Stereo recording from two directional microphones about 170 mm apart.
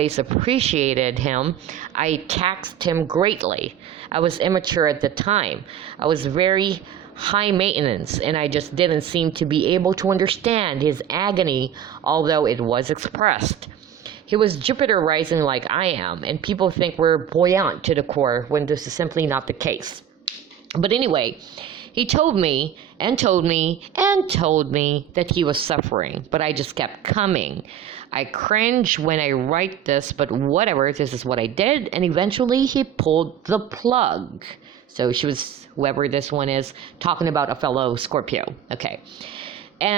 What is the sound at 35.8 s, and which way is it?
Speech, 40° right (ahead or behind).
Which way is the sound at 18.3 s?
20° right (ahead or behind).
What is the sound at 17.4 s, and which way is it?
Speech, 20° right (ahead or behind).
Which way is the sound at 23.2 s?
40° right (ahead or behind).